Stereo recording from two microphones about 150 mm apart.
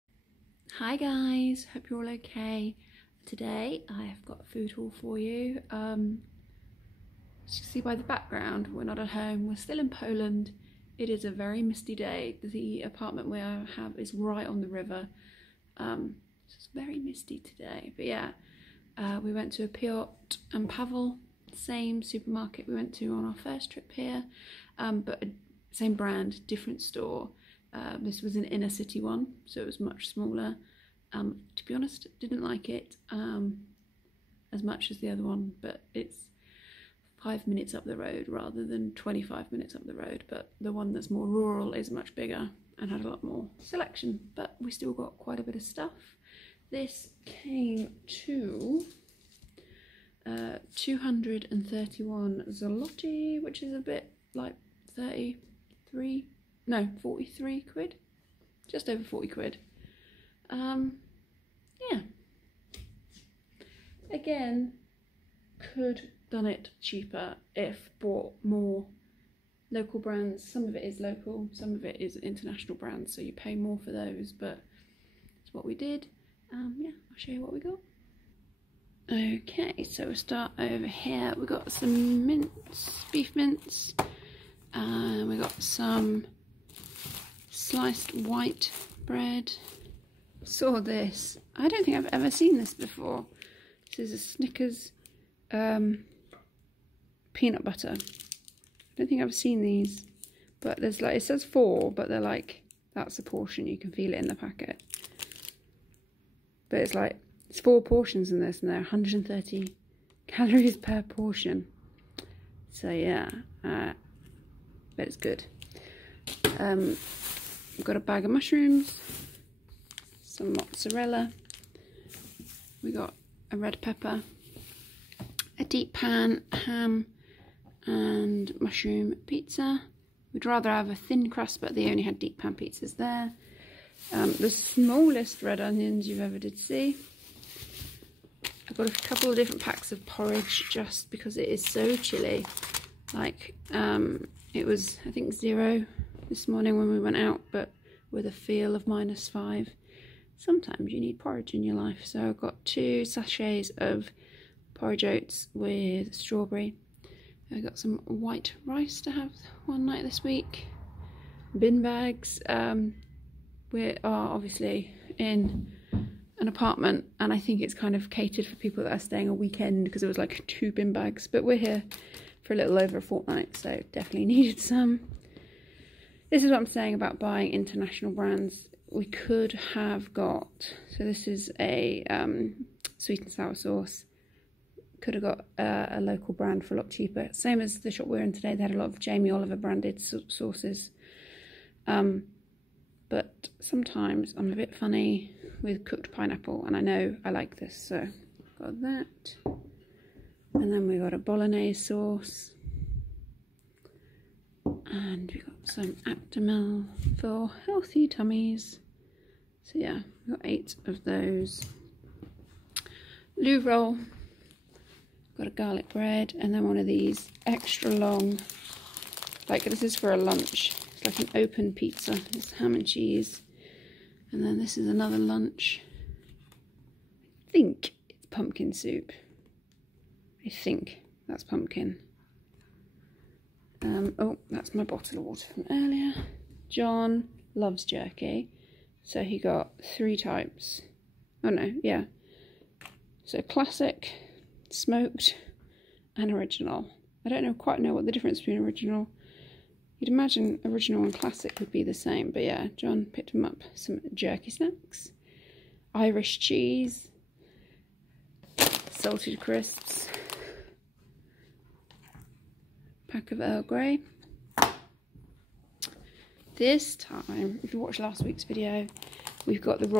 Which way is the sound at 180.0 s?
5° right (ahead or behind).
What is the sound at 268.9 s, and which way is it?
Typing, 10° right (ahead or behind).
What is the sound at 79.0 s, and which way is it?
Speech, 5° left (ahead or behind).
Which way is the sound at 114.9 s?
15° right (ahead or behind).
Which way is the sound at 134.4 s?
10° right (ahead or behind).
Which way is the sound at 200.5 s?
20° right (ahead or behind).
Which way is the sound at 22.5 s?
5° right (ahead or behind).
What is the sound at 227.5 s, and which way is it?
A woman's voice, centre (ahead or behind).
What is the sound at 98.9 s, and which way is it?
Speech, centre (ahead or behind).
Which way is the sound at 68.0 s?
15° left (ahead or behind).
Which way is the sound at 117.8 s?
Centre (ahead or behind).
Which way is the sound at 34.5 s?
Centre (ahead or behind).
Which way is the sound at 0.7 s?
5° right (ahead or behind).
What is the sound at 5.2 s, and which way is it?
A woman's voice, centre (ahead or behind).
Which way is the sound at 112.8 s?
10° right (ahead or behind).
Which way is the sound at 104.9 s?
20° right (ahead or behind).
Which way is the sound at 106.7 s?
20° right (ahead or behind).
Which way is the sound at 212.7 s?
Centre (ahead or behind).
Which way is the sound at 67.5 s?
5° left (ahead or behind).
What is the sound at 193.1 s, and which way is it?
Speech, 10° right (ahead or behind).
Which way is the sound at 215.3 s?
Centre (ahead or behind).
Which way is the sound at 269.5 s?
5° left (ahead or behind).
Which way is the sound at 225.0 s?
Centre (ahead or behind).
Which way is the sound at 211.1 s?
20° right (ahead or behind).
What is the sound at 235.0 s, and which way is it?
Speech, 20° right (ahead or behind).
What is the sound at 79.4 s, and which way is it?
Speech, 10° right (ahead or behind).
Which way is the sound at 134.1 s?
Centre (ahead or behind).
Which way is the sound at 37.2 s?
5° left (ahead or behind).